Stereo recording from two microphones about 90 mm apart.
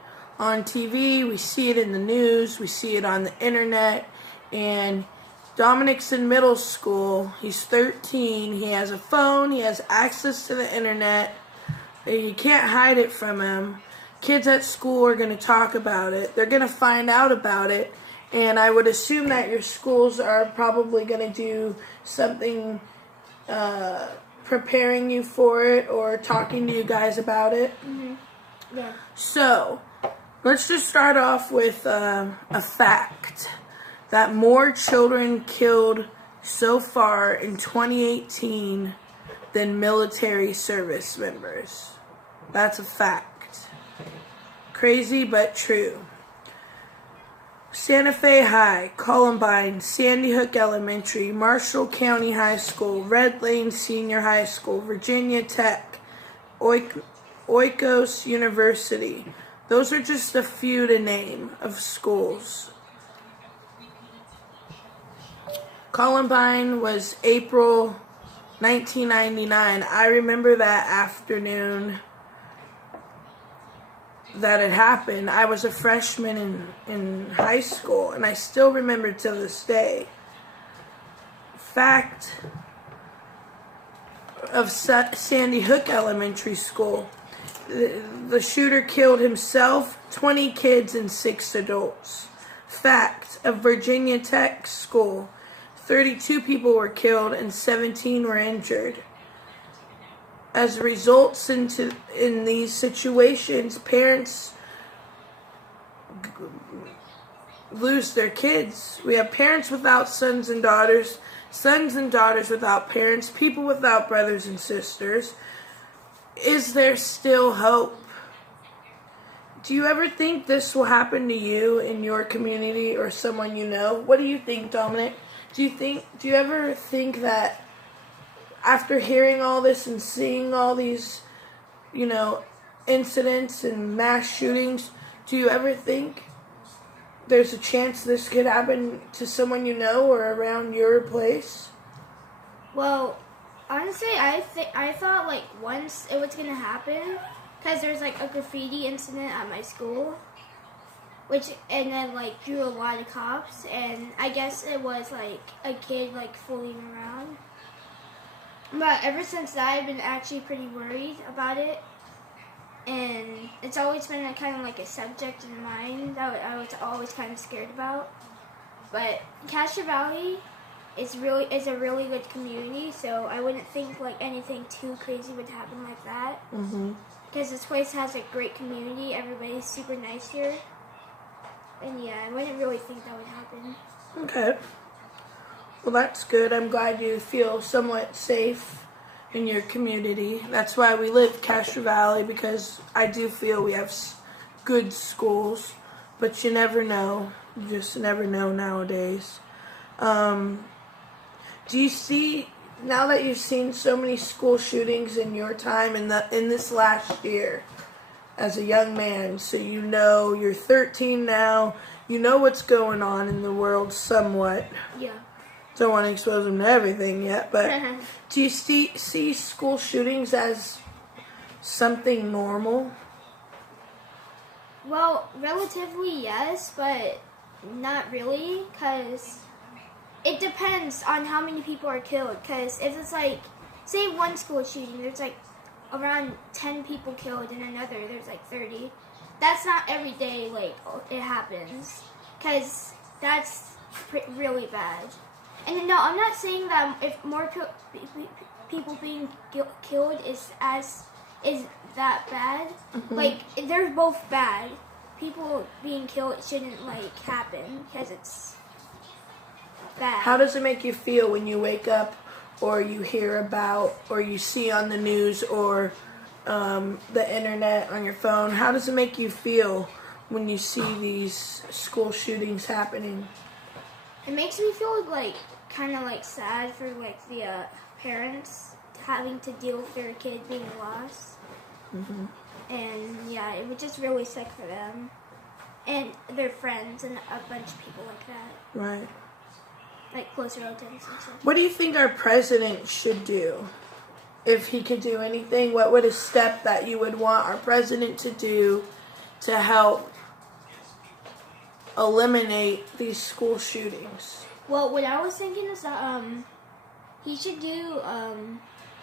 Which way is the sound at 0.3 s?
40° left (ahead or behind).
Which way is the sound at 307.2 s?
45° right (ahead or behind).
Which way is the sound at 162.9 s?
35° right (ahead or behind).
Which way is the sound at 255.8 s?
30° right (ahead or behind).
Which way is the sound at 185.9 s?
35° left (ahead or behind).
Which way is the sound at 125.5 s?
35° left (ahead or behind).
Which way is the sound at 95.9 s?
40° left (ahead or behind).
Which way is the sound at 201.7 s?
35° left (ahead or behind).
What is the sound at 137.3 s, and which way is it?
A woman's voice, 35° left (ahead or behind).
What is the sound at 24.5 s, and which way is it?
Speech, 35° left (ahead or behind).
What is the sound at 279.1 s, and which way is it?
A woman's voice, 35° right (ahead or behind).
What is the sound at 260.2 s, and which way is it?
Speech, 30° left (ahead or behind).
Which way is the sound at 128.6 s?
35° left (ahead or behind).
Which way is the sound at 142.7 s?
35° right (ahead or behind).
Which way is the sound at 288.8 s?
40° left (ahead or behind).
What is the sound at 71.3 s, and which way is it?
Speech, 35° left (ahead or behind).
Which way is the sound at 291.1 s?
40° left (ahead or behind).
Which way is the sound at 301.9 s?
40° left (ahead or behind).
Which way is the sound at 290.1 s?
35° right (ahead or behind).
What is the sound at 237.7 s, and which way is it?
A woman's voice, 35° right (ahead or behind).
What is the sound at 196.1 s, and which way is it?
Speech, 35° left (ahead or behind).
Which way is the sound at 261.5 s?
35° left (ahead or behind).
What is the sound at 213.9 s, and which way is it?
Speech, 40° left (ahead or behind).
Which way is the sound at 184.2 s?
35° left (ahead or behind).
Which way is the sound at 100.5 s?
40° left (ahead or behind).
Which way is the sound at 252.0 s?
40° right (ahead or behind).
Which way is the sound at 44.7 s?
35° left (ahead or behind).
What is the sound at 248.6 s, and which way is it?
A woman's voice, 40° right (ahead or behind).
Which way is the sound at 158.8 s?
35° right (ahead or behind).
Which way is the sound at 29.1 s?
40° left (ahead or behind).